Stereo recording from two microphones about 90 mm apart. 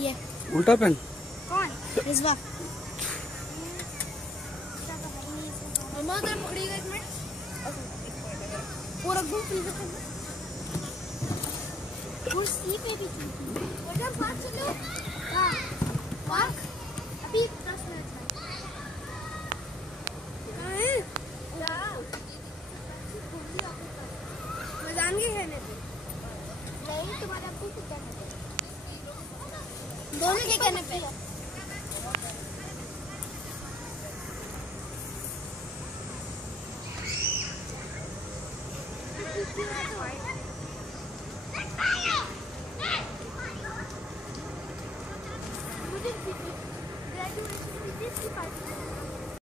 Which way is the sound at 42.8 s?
10° left (ahead or behind).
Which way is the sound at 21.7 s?
35° left (ahead or behind).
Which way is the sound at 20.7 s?
25° left (ahead or behind).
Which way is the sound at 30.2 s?
15° left (ahead or behind).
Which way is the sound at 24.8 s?
20° left (ahead or behind).